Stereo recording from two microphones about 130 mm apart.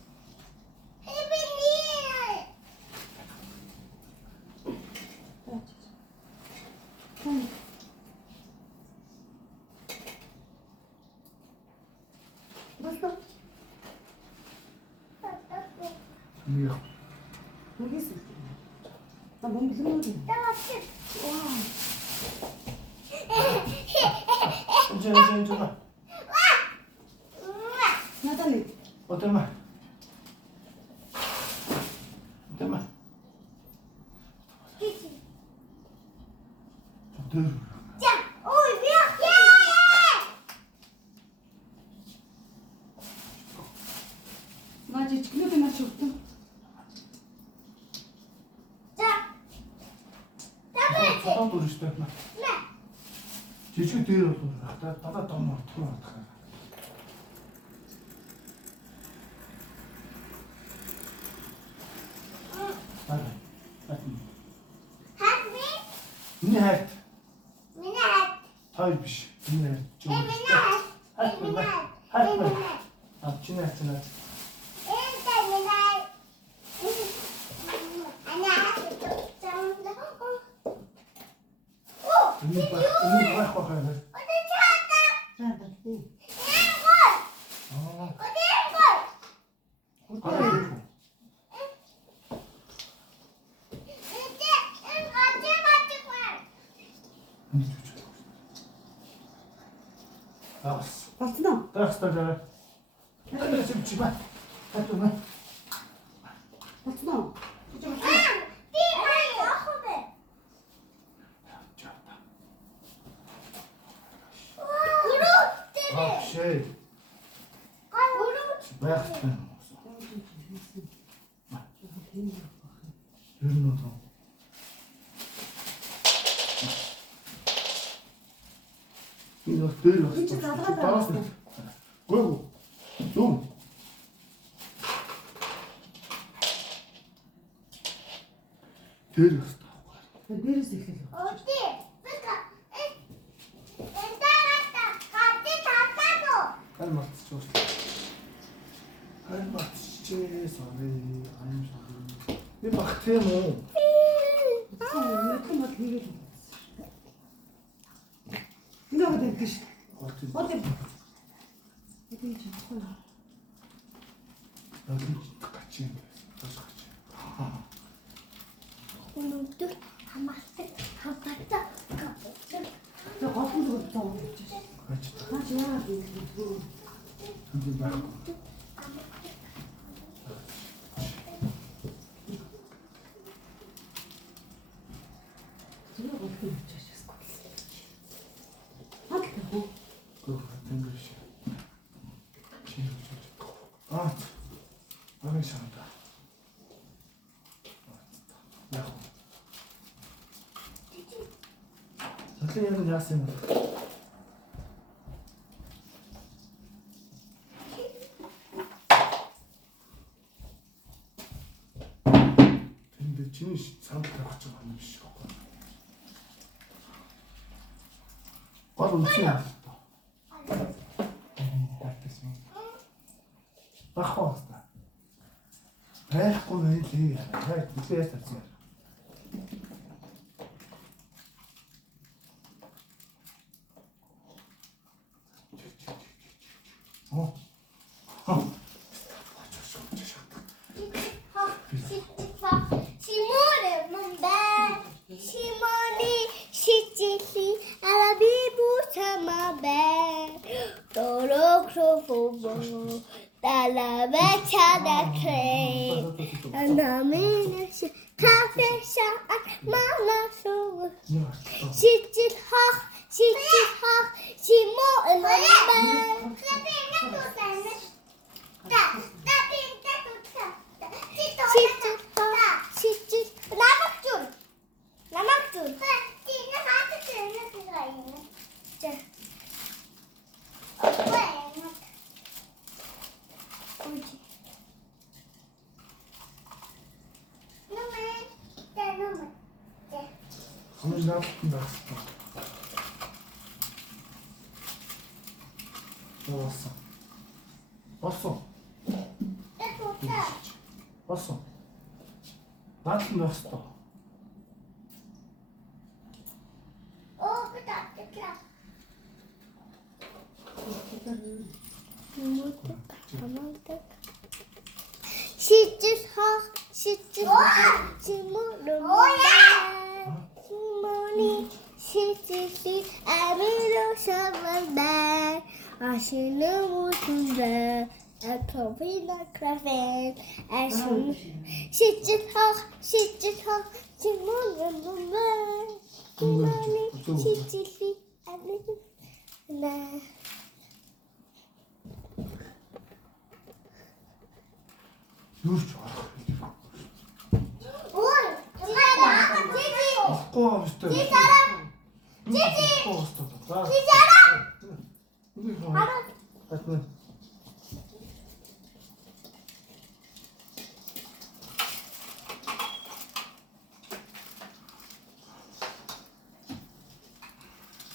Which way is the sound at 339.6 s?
25° right (ahead or behind).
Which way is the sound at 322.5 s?
30° right (ahead or behind).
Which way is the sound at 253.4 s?
5° left (ahead or behind).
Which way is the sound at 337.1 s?
25° right (ahead or behind).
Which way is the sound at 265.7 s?
30° right (ahead or behind).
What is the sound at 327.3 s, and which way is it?
A child's voice, 15° right (ahead or behind).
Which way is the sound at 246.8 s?
15° right (ahead or behind).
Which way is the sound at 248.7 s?
Centre (ahead or behind).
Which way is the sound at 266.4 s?
50° right (ahead or behind).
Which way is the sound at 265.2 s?
50° right (ahead or behind).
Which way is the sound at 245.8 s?
5° left (ahead or behind).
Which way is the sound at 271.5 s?
25° right (ahead or behind).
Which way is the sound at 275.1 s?
15° right (ahead or behind).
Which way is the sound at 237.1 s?
30° left (ahead or behind).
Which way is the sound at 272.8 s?
25° right (ahead or behind).